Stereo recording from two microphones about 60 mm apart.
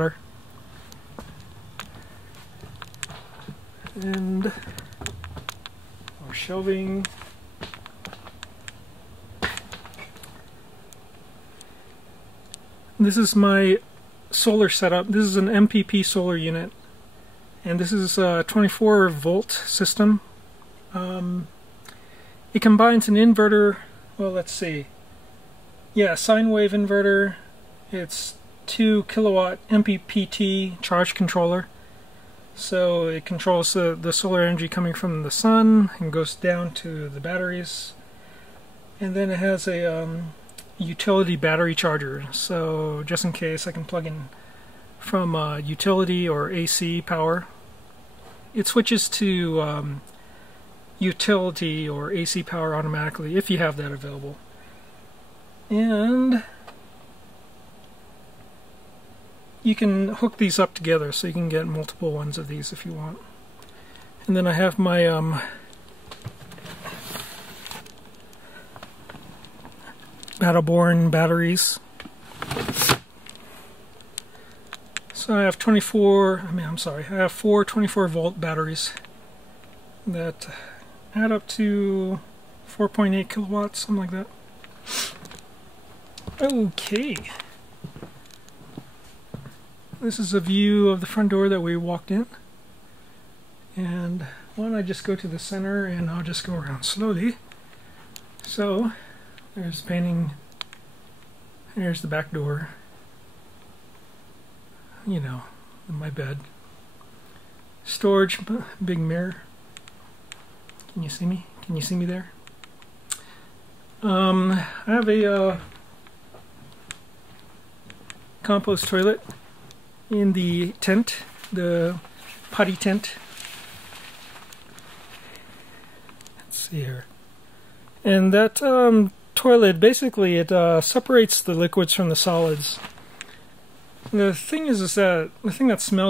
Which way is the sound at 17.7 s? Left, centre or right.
Left.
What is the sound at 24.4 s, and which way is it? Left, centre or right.
Speech, right.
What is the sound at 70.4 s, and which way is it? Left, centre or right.
Speech, left.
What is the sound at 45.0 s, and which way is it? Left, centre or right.
Speech, left.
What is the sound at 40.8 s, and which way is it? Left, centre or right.
Speech, centre.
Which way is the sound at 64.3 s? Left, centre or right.
Left.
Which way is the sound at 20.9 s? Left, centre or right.
Centre.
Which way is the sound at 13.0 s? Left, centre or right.
Left.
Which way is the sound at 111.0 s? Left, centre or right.
Left.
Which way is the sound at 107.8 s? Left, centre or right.
Left.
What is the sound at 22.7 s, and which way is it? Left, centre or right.
Speech, left.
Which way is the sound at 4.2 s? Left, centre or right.
Left.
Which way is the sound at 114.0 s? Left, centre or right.
Centre.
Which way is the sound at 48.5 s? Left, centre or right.
Centre.